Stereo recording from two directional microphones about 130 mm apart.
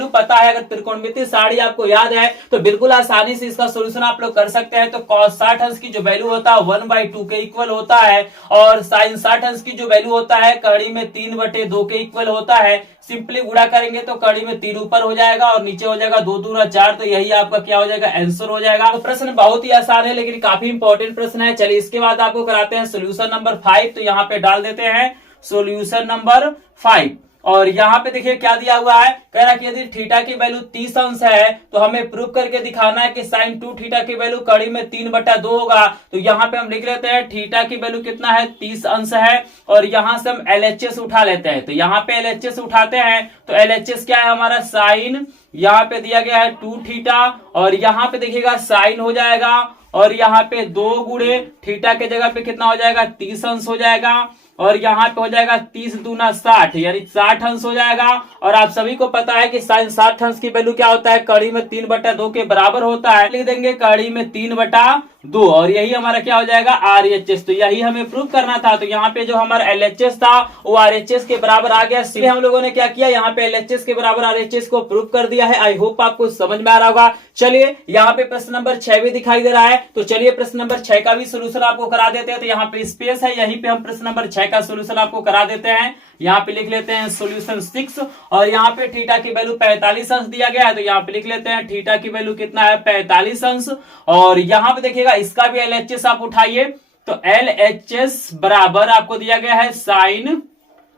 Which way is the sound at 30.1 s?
30° right (ahead or behind).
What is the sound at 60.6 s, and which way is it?
A man's voice, 20° right (ahead or behind).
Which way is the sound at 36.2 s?
20° right (ahead or behind).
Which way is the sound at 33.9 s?
25° right (ahead or behind).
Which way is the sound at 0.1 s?
30° right (ahead or behind).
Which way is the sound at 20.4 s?
25° right (ahead or behind).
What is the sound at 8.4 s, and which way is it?
A man's voice, 35° right (ahead or behind).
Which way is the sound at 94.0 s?
10° right (ahead or behind).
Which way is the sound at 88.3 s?
20° right (ahead or behind).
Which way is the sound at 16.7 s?
25° right (ahead or behind).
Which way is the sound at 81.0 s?
25° right (ahead or behind).